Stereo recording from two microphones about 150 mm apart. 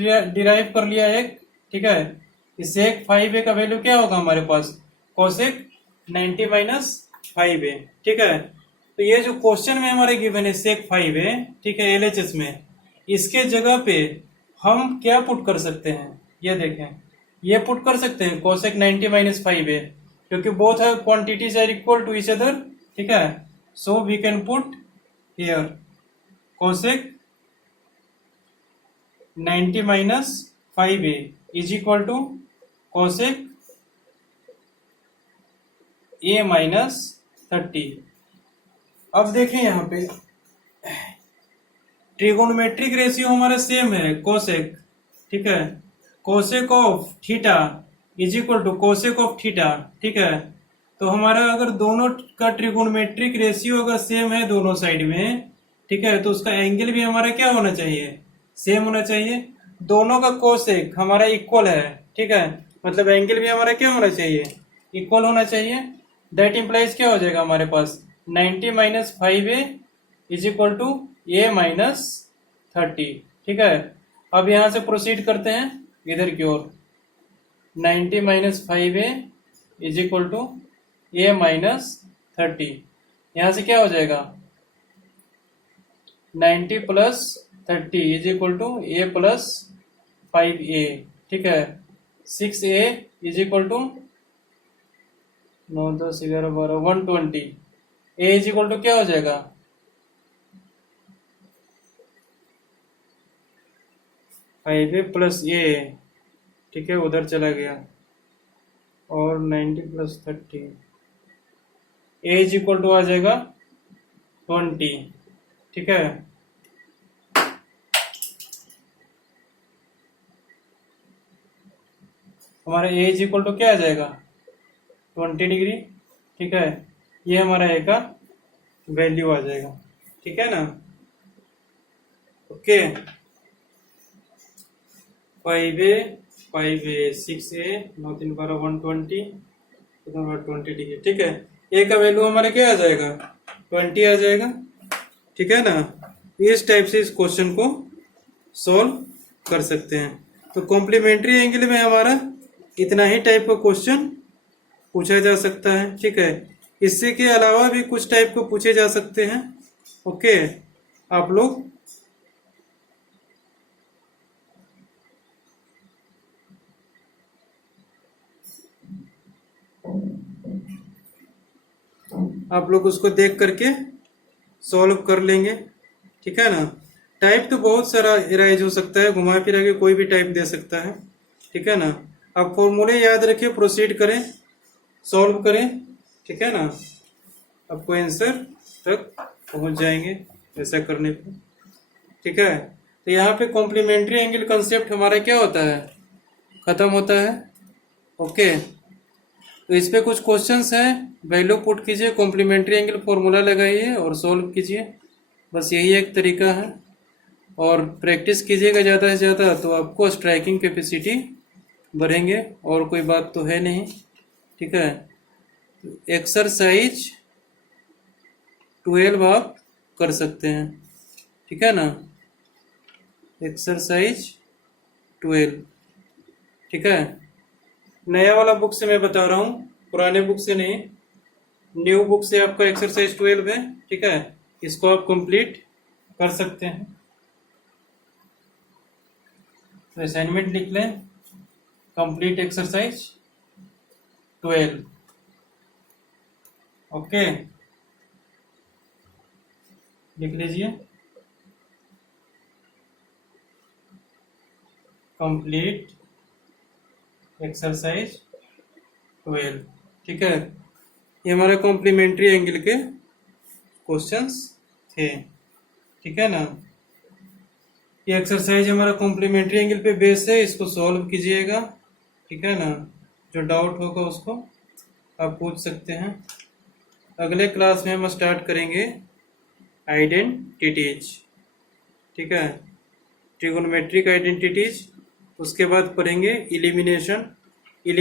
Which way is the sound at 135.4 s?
60° left (ahead or behind).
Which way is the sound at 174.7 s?
90° left.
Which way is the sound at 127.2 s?
55° left (ahead or behind).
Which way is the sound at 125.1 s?
55° left (ahead or behind).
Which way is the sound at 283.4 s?
90° left.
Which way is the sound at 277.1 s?
75° left (ahead or behind).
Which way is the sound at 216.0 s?
90° left.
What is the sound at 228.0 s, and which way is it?
Speech, 90° left.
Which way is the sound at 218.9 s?
90° left.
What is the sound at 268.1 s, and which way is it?
Speech, 70° left (ahead or behind).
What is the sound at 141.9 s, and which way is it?
Speech, 50° left (ahead or behind).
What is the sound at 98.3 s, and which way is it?
Speech, 65° left (ahead or behind).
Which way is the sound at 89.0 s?
65° left (ahead or behind).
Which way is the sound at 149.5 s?
90° left.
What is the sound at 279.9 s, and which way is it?
Speech, 90° left.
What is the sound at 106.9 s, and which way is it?
Speech, 80° left.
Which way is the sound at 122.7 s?
60° left (ahead or behind).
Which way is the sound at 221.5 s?
90° left.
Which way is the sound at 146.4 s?
90° left.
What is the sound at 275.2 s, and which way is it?
Speech, 75° left (ahead or behind).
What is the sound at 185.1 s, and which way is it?
Speech, 45° left (ahead or behind).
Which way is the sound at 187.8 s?
90° left.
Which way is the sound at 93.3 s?
70° left (ahead or behind).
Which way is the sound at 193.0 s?
50° left (ahead or behind).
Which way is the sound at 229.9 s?
45° left (ahead or behind).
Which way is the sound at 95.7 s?
60° left (ahead or behind).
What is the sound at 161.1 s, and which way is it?
Speech, 90° left.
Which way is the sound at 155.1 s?
90° left.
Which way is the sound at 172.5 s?
90° left.